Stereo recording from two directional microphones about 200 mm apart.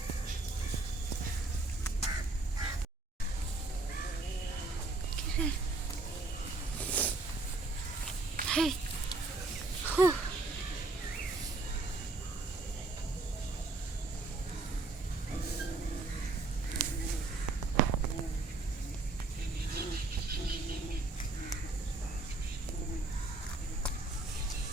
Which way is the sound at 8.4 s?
5° left (ahead or behind).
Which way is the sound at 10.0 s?
15° right (ahead or behind).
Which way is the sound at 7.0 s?
5° left (ahead or behind).